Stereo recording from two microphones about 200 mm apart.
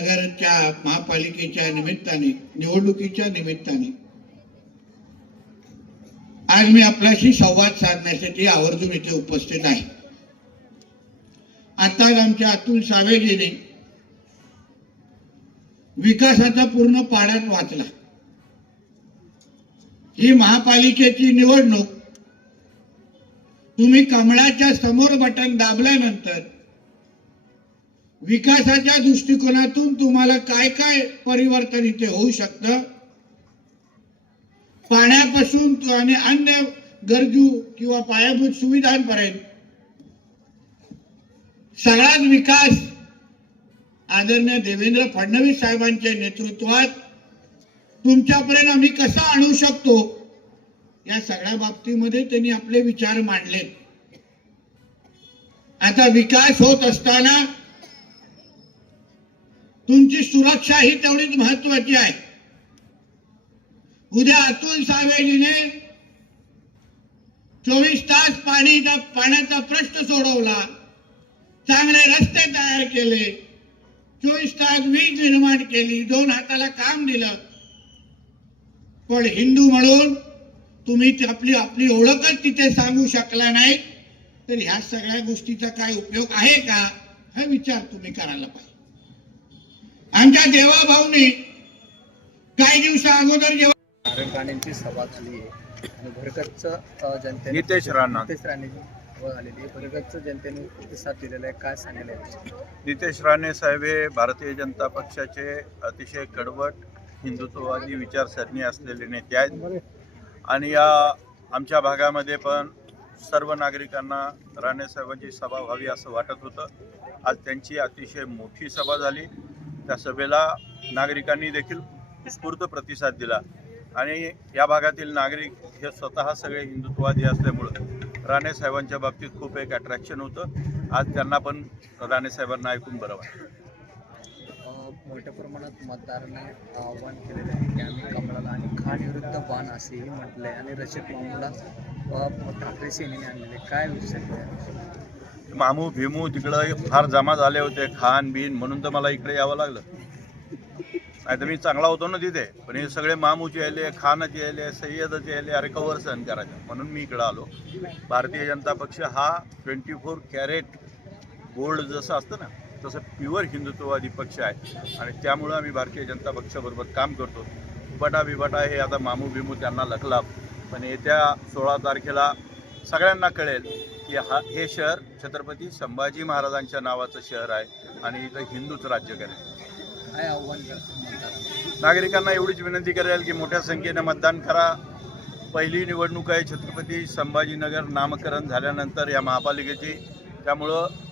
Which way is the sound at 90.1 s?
45° left (ahead or behind).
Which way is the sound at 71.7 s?
45° left (ahead or behind).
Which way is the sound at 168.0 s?
10° right (ahead or behind).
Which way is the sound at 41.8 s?
45° left (ahead or behind).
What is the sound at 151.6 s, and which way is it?
A man's voice, 5° right (ahead or behind).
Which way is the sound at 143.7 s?
55° right (ahead or behind).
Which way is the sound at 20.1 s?
45° left (ahead or behind).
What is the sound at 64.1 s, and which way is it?
A man's voice, 45° left (ahead or behind).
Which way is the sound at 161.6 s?
10° right (ahead or behind).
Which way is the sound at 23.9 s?
45° left (ahead or behind).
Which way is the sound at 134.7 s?
45° right (ahead or behind).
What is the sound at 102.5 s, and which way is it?
Speech, 5° right (ahead or behind).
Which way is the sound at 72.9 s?
45° left (ahead or behind).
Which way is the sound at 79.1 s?
45° left (ahead or behind).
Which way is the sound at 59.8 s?
45° left (ahead or behind).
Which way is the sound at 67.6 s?
45° left (ahead or behind).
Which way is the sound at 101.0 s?
50° right (ahead or behind).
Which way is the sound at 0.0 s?
45° left (ahead or behind).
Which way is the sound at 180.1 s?
50° right (ahead or behind).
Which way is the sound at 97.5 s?
5° right (ahead or behind).